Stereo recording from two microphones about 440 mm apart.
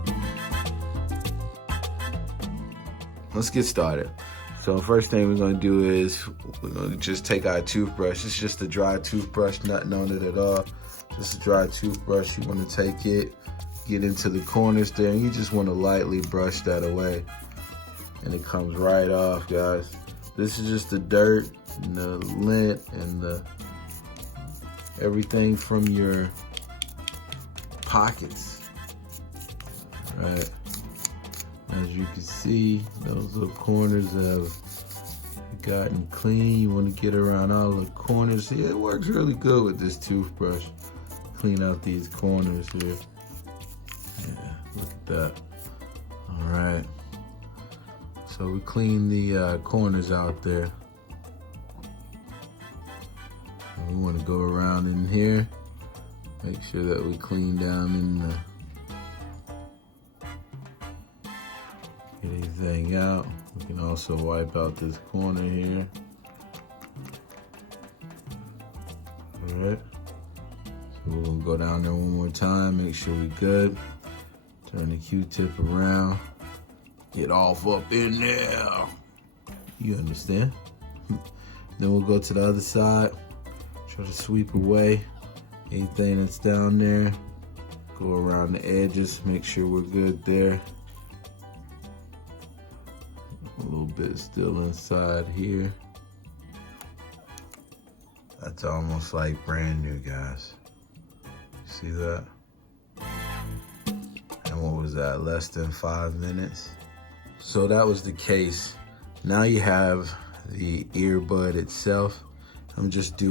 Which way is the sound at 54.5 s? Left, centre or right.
Centre.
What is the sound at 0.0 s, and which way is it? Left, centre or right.
Music, left.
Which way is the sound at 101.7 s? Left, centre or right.
Centre.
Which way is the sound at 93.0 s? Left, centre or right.
Left.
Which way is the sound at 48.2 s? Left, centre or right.
Centre.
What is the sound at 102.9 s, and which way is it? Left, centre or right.
Music, left.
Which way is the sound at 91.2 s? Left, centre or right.
Left.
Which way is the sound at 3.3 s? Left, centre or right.
Centre.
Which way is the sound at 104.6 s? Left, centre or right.
Centre.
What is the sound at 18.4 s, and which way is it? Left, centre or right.
Speech, centre.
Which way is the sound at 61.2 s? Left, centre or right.
Left.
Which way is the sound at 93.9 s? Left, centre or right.
Centre.